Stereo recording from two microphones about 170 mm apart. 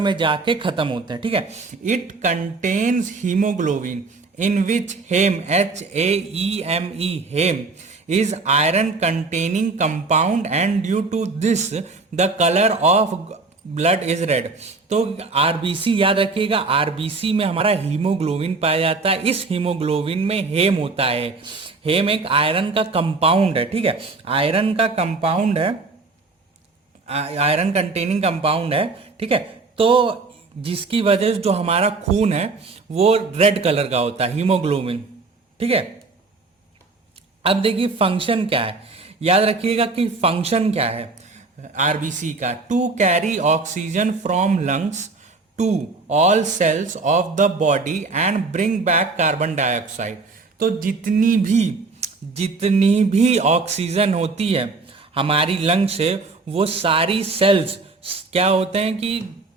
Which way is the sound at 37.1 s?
35° right (ahead or behind).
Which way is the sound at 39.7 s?
35° right (ahead or behind).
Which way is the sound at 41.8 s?
45° right (ahead or behind).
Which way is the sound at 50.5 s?
60° right (ahead or behind).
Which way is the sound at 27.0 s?
35° right (ahead or behind).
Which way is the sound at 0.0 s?
30° right (ahead or behind).